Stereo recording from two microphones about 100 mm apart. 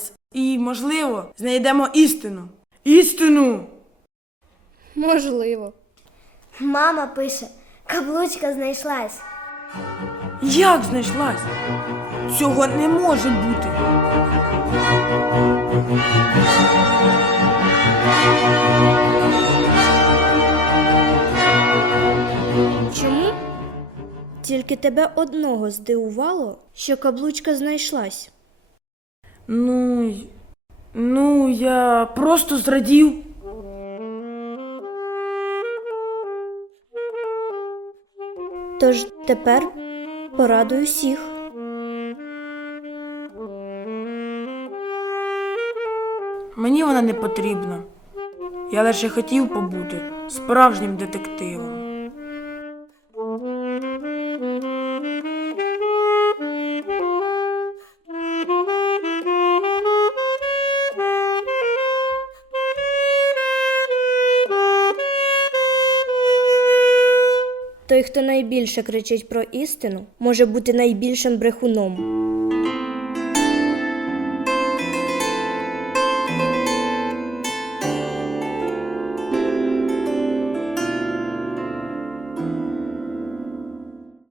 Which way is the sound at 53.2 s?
45° left (ahead or behind).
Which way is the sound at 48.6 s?
Centre (ahead or behind).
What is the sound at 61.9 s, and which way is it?
Music, 50° left (ahead or behind).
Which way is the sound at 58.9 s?
90° left.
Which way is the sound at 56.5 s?
70° left (ahead or behind).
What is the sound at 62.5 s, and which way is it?
Music, 75° left (ahead or behind).